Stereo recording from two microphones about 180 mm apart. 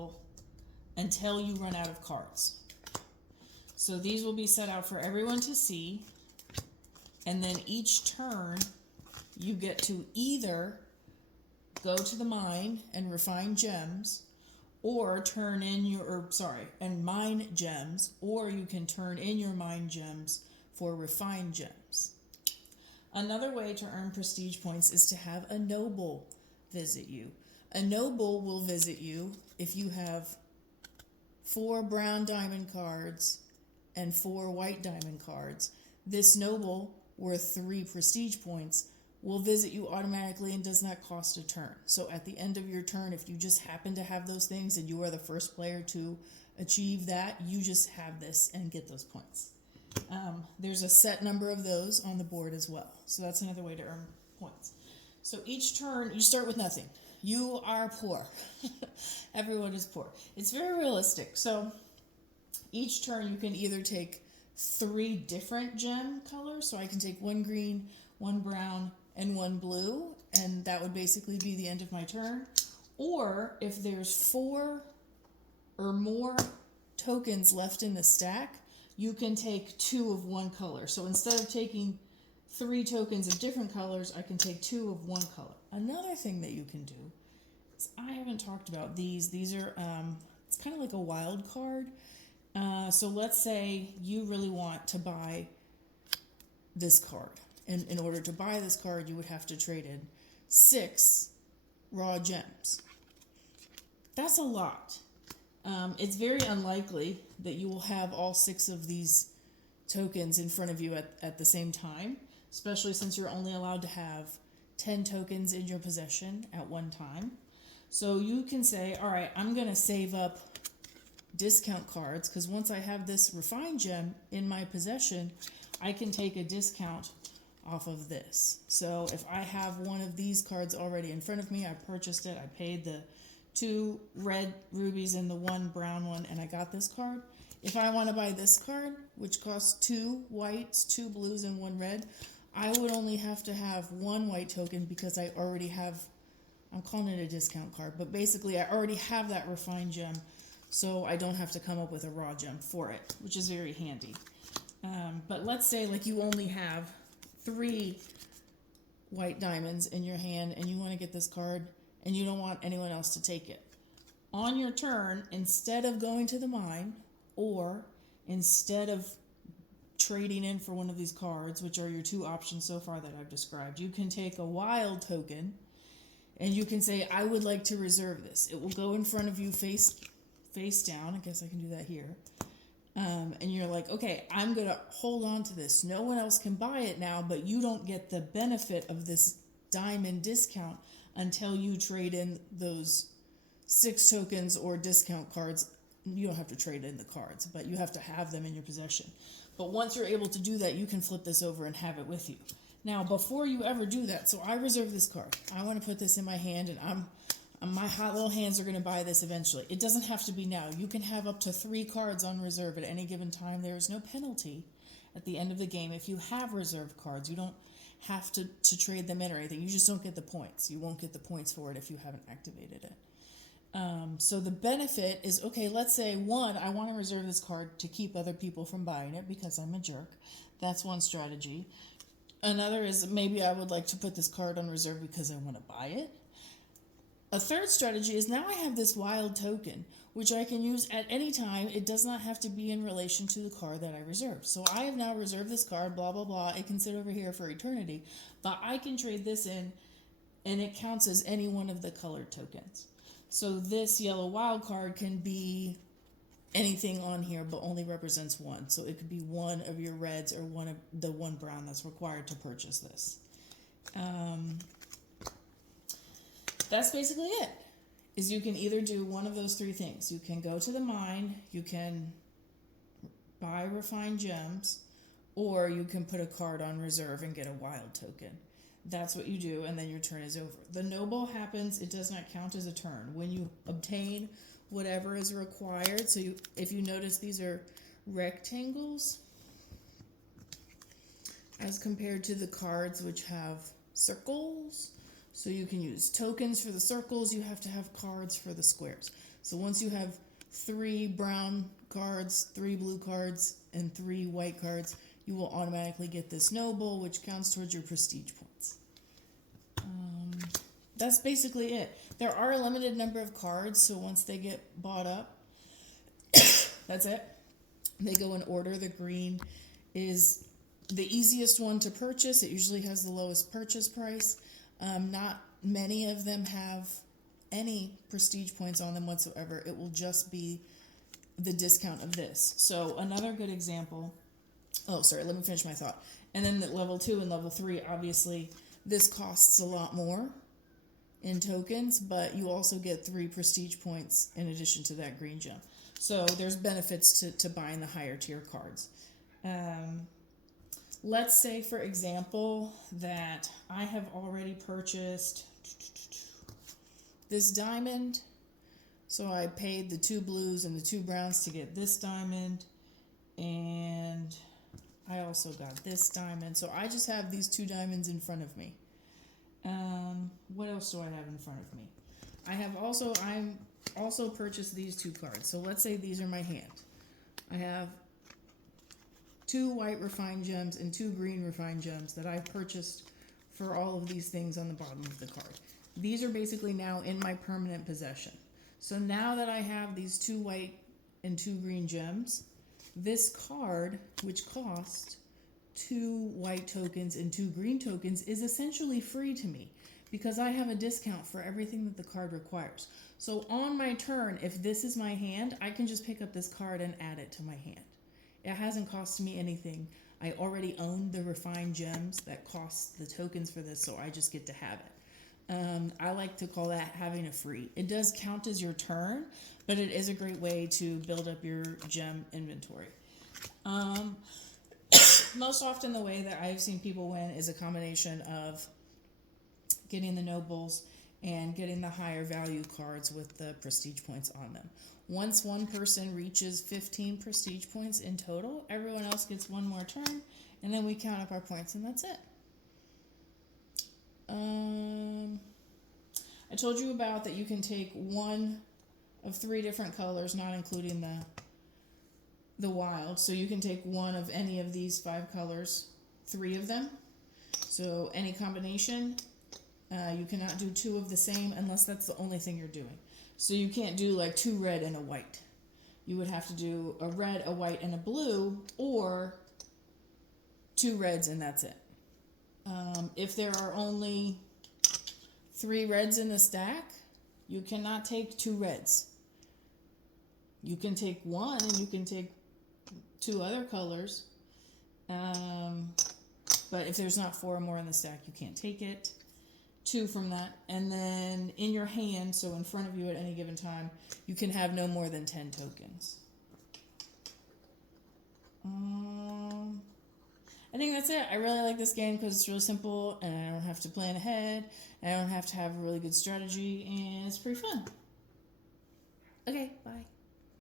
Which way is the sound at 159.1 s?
50° left (ahead or behind).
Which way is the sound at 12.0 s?
35° left (ahead or behind).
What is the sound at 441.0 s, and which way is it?
Speech, 45° left (ahead or behind).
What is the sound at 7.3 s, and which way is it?
Speech, 35° left (ahead or behind).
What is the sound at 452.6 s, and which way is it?
Speech, 50° left (ahead or behind).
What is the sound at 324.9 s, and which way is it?
A woman's voice, 45° left (ahead or behind).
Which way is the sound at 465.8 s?
35° left (ahead or behind).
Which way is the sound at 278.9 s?
40° left (ahead or behind).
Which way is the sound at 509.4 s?
50° left (ahead or behind).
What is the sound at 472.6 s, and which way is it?
Speech, 35° left (ahead or behind).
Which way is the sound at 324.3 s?
45° left (ahead or behind).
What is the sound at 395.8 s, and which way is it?
A woman's voice, 50° left (ahead or behind).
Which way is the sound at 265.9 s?
35° left (ahead or behind).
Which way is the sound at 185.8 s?
40° left (ahead or behind).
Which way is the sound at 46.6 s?
45° left (ahead or behind).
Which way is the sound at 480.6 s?
35° left (ahead or behind).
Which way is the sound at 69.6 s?
40° left (ahead or behind).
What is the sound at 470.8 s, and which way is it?
A woman's voice, 45° left (ahead or behind).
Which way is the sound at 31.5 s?
45° left (ahead or behind).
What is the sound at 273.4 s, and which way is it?
A woman's voice, 45° left (ahead or behind).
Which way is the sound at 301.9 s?
45° left (ahead or behind).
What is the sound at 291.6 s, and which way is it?
Speech, 55° left (ahead or behind).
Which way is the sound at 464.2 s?
35° left (ahead or behind).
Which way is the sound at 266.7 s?
35° left (ahead or behind).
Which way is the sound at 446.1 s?
35° left (ahead or behind).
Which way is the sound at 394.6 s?
50° left (ahead or behind).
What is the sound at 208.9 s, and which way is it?
A woman's voice, 40° left (ahead or behind).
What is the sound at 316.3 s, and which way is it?
Cough, 45° left (ahead or behind).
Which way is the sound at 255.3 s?
50° left (ahead or behind).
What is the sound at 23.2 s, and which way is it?
Speech, 35° left (ahead or behind).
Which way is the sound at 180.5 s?
40° left (ahead or behind).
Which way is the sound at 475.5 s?
45° left (ahead or behind).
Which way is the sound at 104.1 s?
45° left (ahead or behind).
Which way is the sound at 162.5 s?
40° left (ahead or behind).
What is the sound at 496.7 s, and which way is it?
Finger snapping, 35° left (ahead or behind).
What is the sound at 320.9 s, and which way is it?
Speech, 45° left (ahead or behind).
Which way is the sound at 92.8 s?
40° left (ahead or behind).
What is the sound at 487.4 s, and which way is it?
A woman's voice, 40° left (ahead or behind).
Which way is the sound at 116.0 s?
40° left (ahead or behind).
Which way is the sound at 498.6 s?
35° left (ahead or behind).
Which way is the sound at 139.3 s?
45° left (ahead or behind).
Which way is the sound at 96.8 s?
45° left (ahead or behind).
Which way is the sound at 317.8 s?
50° left (ahead or behind).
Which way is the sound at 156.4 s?
60° left (ahead or behind).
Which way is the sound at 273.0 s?
45° left (ahead or behind).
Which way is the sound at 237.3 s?
40° left (ahead or behind).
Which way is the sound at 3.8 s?
30° left (ahead or behind).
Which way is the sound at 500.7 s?
40° left (ahead or behind).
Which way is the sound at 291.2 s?
50° left (ahead or behind).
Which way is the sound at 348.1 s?
45° left (ahead or behind).